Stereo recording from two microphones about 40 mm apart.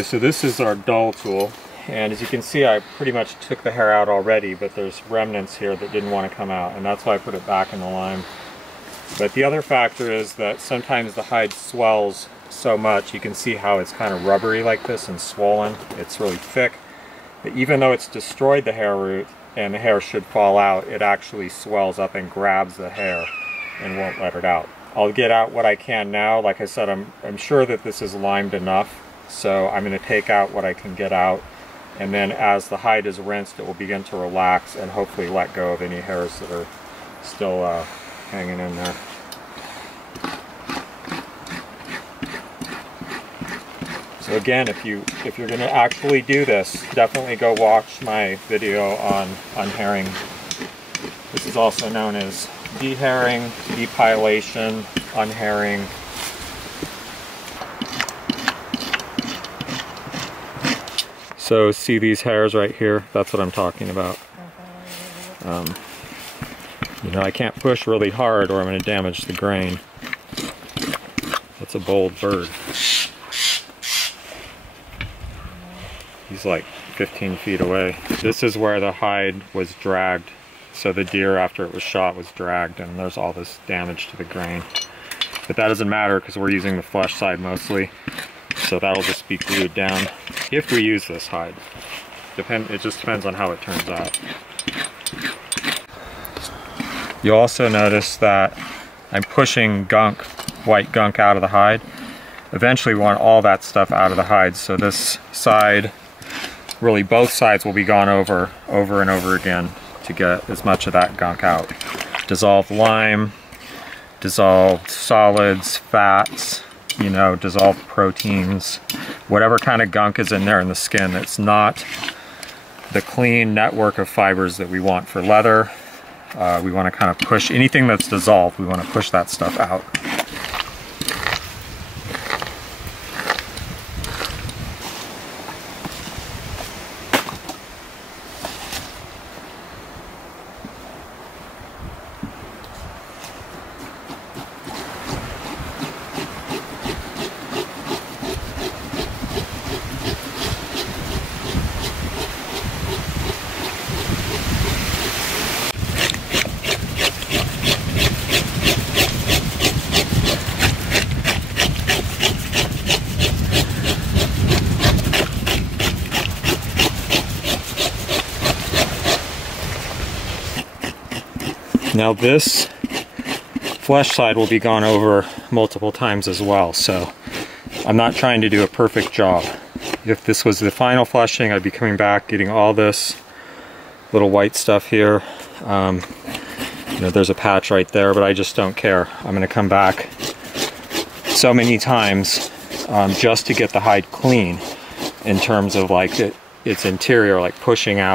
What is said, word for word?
So this is our dull tool, and as you can see I pretty much took the hair out already, but there's remnants here that didn't want to come out, and that's why I put it back in the lime. But the other factor is that sometimes the hide swells so much. You can see how it's kind of rubbery like this and swollen. It's really thick. But even though it's destroyed the hair root and the hair should fall out, it actually swells up and grabs the hair and won't let it out. I'll get out what I can now. Like I said, I'm, I'm sure that this is limed enough, so I'm going to take out what I can get out, and then as the hide is rinsed it will begin to relax and hopefully let go of any hairs that are still uh, hanging in there. So again, if you if you're going to actually do this, definitely go watch my video on unhairing. This is also known as dehairing, depilation, unhairing. So see these hairs right here? That's what I'm talking about. Um, you know, I can't push really hard or I'm going to damage the grain. That's a bold bird. He's like fifteen feet away. This is where the hide was dragged. So the deer, after it was shot, was dragged, and there's all this damage to the grain. But that doesn't matter because we're using the flesh side mostly. So that'll just be glued down if we use this hide. Depend, it just depends on how it turns out. You'll also notice that I'm pushing gunk, white gunk out of the hide. Eventually we want all that stuff out of the hide, so this side, really both sides will be gone over, over and over again to get as much of that gunk out. Dissolved lime, dissolved solids, fats, you know, dissolved proteins, whatever kind of gunk is in there in the skin. It's not the clean network of fibers that we want for leather. Uh, we want to kind of push anything that's dissolved, we want to push that stuff out. Now this flesh side will be gone over multiple times as well, so I'm not trying to do a perfect job. If this was the final fleshing, I'd be coming back, getting all this little white stuff here. Um, you know, there's a patch right there, but I just don't care. I'm going to come back so many times um, just to get the hide clean in terms of like it, its interior, like pushing out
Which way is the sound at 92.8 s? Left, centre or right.
Right.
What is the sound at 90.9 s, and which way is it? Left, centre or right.
Speech, right.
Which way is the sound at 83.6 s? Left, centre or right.
Centre.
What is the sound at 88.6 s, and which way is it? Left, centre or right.
Filing, centre.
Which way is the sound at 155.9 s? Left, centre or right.
Centre.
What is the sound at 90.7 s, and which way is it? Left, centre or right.
Filing, centre.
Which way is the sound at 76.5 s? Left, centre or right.
Centre.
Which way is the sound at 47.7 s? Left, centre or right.
Centre.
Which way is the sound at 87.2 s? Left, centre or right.
Centre.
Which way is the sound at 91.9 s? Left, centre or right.
Centre.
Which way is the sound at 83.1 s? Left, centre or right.
Centre.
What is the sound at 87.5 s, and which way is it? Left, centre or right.
Speech, right.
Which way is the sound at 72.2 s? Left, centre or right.
Right.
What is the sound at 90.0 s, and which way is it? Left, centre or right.
Cutlery, centre.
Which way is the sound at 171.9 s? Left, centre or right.
Centre.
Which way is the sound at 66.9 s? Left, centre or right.
Centre.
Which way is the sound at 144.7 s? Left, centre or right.
Centre.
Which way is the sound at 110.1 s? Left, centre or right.
Centre.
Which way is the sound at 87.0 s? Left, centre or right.
Right.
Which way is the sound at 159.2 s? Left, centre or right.
Centre.